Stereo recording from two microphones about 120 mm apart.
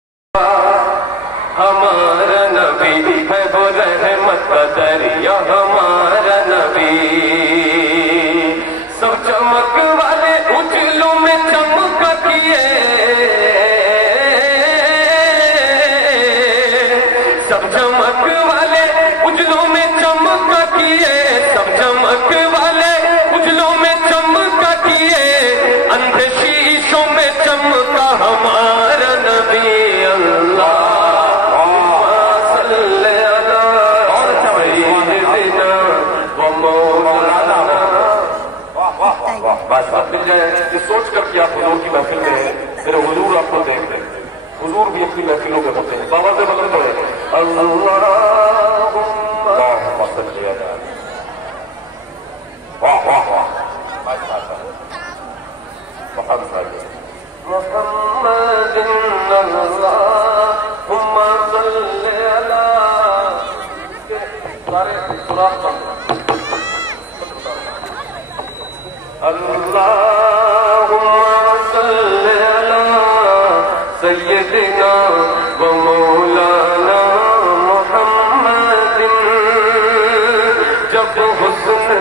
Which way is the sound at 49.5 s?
50° right (ahead or behind).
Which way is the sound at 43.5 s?
60° right (ahead or behind).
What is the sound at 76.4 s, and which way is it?
Music, 15° right (ahead or behind).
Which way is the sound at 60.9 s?
40° right (ahead or behind).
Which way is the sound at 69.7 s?
55° right (ahead or behind).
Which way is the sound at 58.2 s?
50° right (ahead or behind).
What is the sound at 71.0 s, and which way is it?
Music, 45° right (ahead or behind).